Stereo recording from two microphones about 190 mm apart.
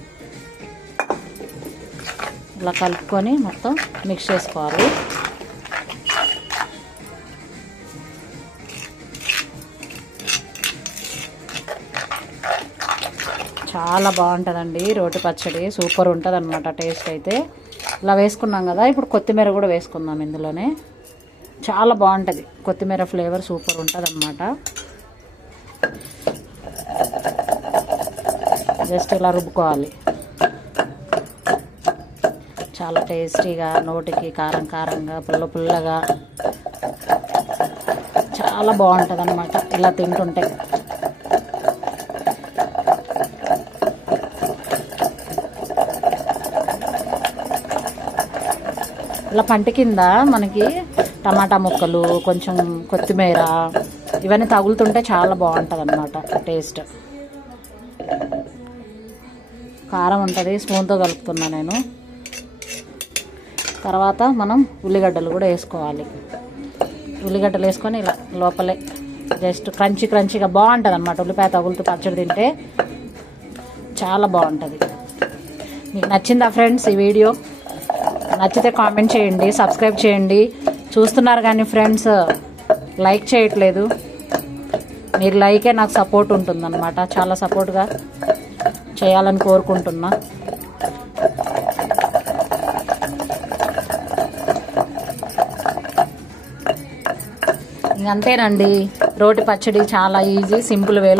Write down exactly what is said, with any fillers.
ఇలా కలుపుకొని మొత్తం మిక్స్ చేసుకోవాలి. చాలా బాగుంటుందండి రోటి పచ్చడి, సూపర్ ఉంటుంది అన్నమాట టేస్ట్ అయితే. ఇలా వేసుకున్నాం కదా, ఇప్పుడు కొత్తిమీర కూడా వేసుకుందాం ఇందులోనే. చాలా బాగుంటుంది కొత్తిమీర ఫ్లేవర్, సూపర్ ఉంటుంది అన్నమాట. జస్ట్ ఇలా రుబ్బుకోవాలి. చాలా టేస్టీగా, నోటికి కారం కారంగా, పుల్ల పుల్లగా చాలా బాగుంటుంది అన్నమాట ఇలా తింటుంటే. ఇలా పంట కింద మనకి టమాటా ముక్కలు, కొంచెం కొత్తిమీర ఇవన్నీ తగులుతుంటే చాలా బాగుంటుంది అన్నమాట టేస్ట్. కారం ఉంటుంది, స్పూన్తో కలుపుతున్నా నేను. తర్వాత మనం ఉల్లిగడ్డలు కూడా వేసుకోవాలి. ఉల్లిగడ్డలు వేసుకొని ఇలా లోపలే జస్ట్ క్రంచీ క్రంచీగా బాగుంటుంది అన్నమాట. ఉల్లిపాయ తగులుతూ పచ్చడి తింటే చాలా బాగుంటుంది. మీకు నచ్చిందా ఫ్రెండ్స్ ఈ వీడియో? నచ్చితే కామెంట్ చేయండి, సబ్స్క్రైబ్ చేయండి. చూస్తున్నారు కానీ ఫ్రెండ్స్ లైక్ చేయట్లేదు. మీరు లైకే నాకు సపోర్ట్ ఉంటుందన్నమాట. చాలా సపోర్ట్గా చేయాలని కోరుకుంటున్నా. ఇంకంతేనండి, రోటి పచ్చడి చాలా ఈజీ, సింపుల్ వేలో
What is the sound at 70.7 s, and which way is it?
Speech, 35° left (ahead or behind).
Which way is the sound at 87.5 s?
10° left (ahead or behind).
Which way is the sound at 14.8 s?
5° left (ahead or behind).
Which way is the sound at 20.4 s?
Centre (ahead or behind).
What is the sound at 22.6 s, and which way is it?
Speech, centre (ahead or behind).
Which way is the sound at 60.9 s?
Centre (ahead or behind).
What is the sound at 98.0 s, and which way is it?
Speech, centre (ahead or behind).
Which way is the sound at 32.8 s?
Centre (ahead or behind).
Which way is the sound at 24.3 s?
Centre (ahead or behind).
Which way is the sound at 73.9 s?
Centre (ahead or behind).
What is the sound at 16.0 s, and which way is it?
Speech, 20° left (ahead or behind).